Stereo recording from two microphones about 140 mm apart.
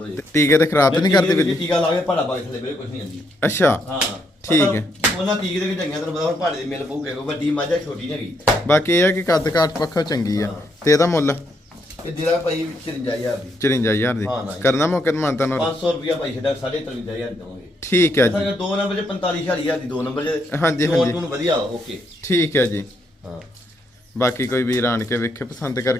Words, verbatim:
ਟੀਕੇ ਤੇ ਖਰਾਬ ਤਾਂ ਨਹੀਂ ਕਰਦੇ ਵੀਰ ਜੀ? ਟੀਕਾ ਲਾ ਕੇ ਭਾੜਾ ਪਾ ਕੇ ਥੱਲੇ ਬਰੇ ਕੁਝ ਨਹੀਂ ਆਂਦੀ। ਅੱਛਾ ਹਾਂ ਠੀਕ ਹੈ। ਉਹਨਾਂ ਟੀਕੇ ਦੇ ਵੀ ਚੰਗੀਆਂ ਤੈਨੂੰ ਪਤਾ ਹੁਣ ਭਾੜੇ ਦੀ ਮਿਲ ਪਊ ਕਿਉਂਕਿ ਵੱਡੀ ਮੱਝ ਛੋਟੀ ਨਹੀਂ ਹੈਗੀ। ਬਾਕੀ ਇਹ ਆ ਕਿ ਕੱਦ ਕਾਠ ਪੱਖੋਂ ਚੰਗੀ ਆ। ਤੇ ਇਹਦਾ ਮੁੱਲ ਇਹ ਜਿਹੜਾ ਭਾਈ ਚੁਰੰਜਾ ਹਜ਼ਾਰ ਦੀ। ਚੁਰੰਜਾ ਹਜ਼ਾਰ ਦੀ ਕਰਨਾ ਮੌਕੇ ਮਾਨਤਾ ਨਾਲ ਪੰਜ ਸੌ ਰੁਪਿਆ ਭਾਈ ਛੱਡਾ ਸਾਢੇ ਤਰਵੰਜਾ ਹਜ਼ਾਰ ਦਵਾਂਗੇ। ਠੀਕ ਹੈ ਜੀ। ਦੋ ਨੰਬਰ ਚ ਪੰਤਾਲੀ ਛਿਆਲੀ ਹਜ਼ਾਰ ਦੀ ਦੋ ਨੰਬਰ ਚ। ਹਾਂਜੀ ਹਾਂਜੀ ਵਧੀਆ ਓਕੇ ਠੀਕ ਹੈ ਜੀ। ਹਾਂ ਬਾਕੀ ਕੋਈ ਵੀਰ ਆਣ ਕੇ ਵੇਖੇ ਪਸੰਦ ਕਰਕੇ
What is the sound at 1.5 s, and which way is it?
A man's voice, 5° left (ahead or behind).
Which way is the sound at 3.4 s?
15° left (ahead or behind).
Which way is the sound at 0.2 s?
20° left (ahead or behind).